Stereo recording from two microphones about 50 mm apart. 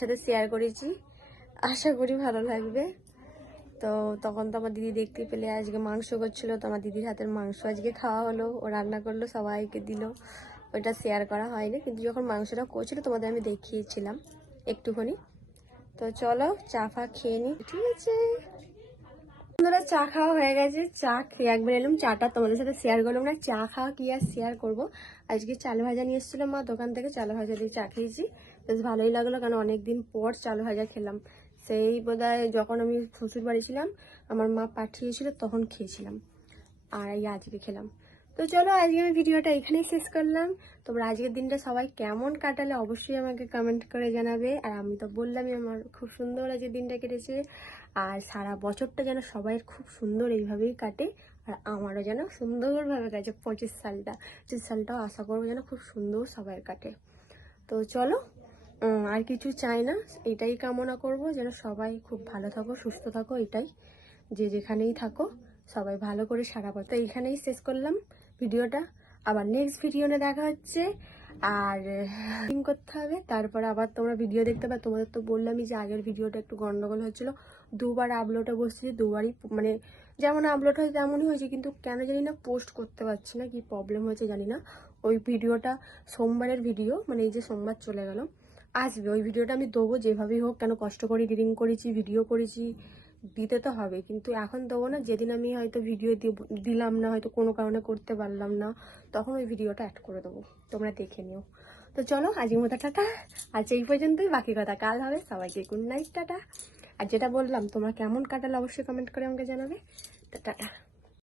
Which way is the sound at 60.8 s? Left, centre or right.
Right.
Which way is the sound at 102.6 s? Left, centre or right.
Right.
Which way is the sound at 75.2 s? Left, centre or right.
Right.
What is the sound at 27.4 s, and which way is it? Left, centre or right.
A woman's voice, right.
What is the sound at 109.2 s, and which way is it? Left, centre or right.
A woman's voice, right.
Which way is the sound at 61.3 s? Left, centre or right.
Right.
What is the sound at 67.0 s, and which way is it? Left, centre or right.
A woman's voice, right.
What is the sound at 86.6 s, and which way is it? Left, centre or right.
A woman's voice, right.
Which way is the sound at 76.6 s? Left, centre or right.
Right.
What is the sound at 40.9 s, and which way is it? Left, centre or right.
A woman's voice, right.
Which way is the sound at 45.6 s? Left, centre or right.
Right.